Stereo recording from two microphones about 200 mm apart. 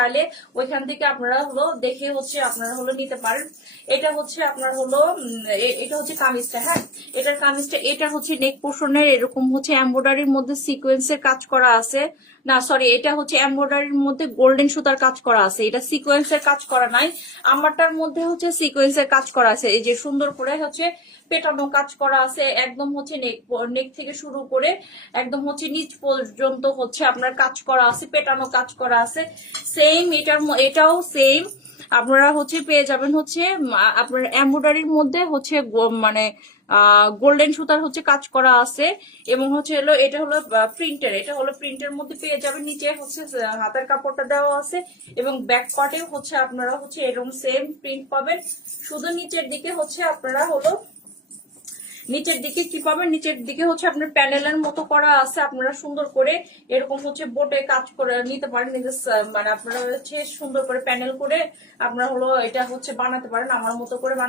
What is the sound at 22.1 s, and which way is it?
Speech, 20° left (ahead or behind).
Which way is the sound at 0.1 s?
20° left (ahead or behind).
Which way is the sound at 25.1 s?
20° left (ahead or behind).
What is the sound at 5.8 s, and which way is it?
A woman's voice, 15° left (ahead or behind).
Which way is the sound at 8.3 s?
15° left (ahead or behind).